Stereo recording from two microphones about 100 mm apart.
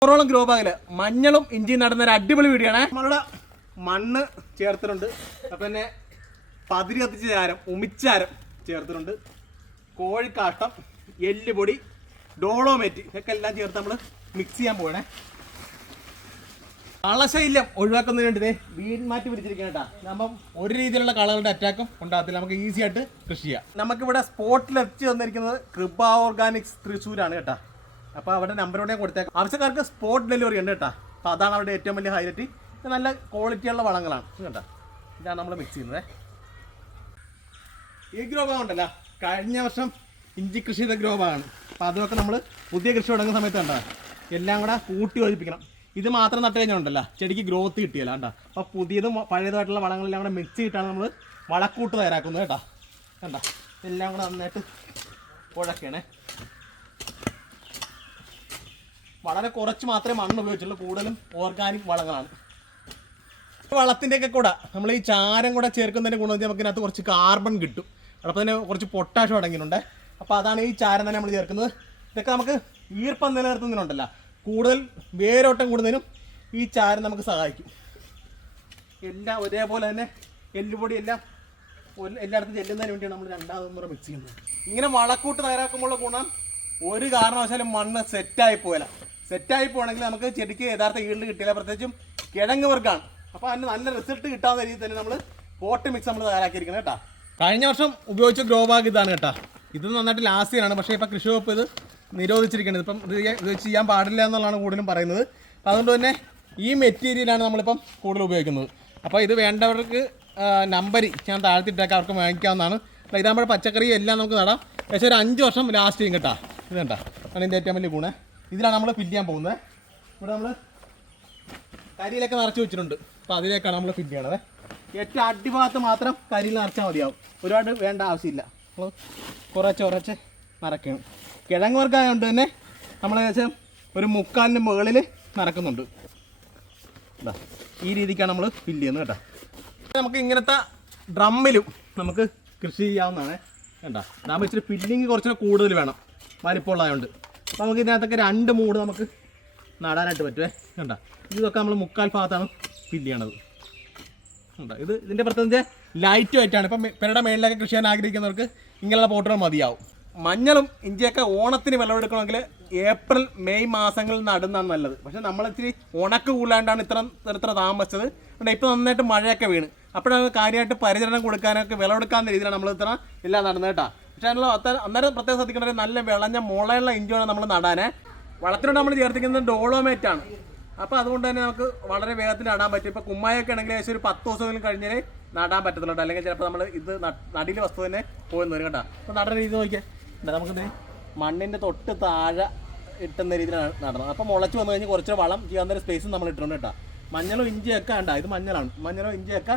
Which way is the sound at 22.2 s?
50° right (ahead or behind).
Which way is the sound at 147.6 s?
40° right (ahead or behind).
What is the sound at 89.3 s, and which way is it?
A man's voice, 30° right (ahead or behind).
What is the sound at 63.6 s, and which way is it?
Speech, 50° right (ahead or behind).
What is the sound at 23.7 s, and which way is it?
Speech, 20° right (ahead or behind).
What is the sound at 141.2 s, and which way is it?
Speech, 35° right (ahead or behind).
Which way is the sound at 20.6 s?
55° right (ahead or behind).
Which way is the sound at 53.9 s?
35° right (ahead or behind).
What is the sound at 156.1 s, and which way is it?
Speech, 75° right (ahead or behind).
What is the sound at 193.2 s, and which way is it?
Speech, 35° right (ahead or behind).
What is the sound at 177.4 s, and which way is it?
A man's voice, 25° right (ahead or behind).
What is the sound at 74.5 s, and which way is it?
Speech, 50° right (ahead or behind).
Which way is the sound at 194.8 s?
40° right (ahead or behind).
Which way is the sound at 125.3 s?
10° right (ahead or behind).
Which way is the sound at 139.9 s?
55° right (ahead or behind).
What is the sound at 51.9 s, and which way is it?
Speech, 50° right (ahead or behind).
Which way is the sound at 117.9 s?
45° right (ahead or behind).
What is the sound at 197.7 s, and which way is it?
A man's voice, 50° right (ahead or behind).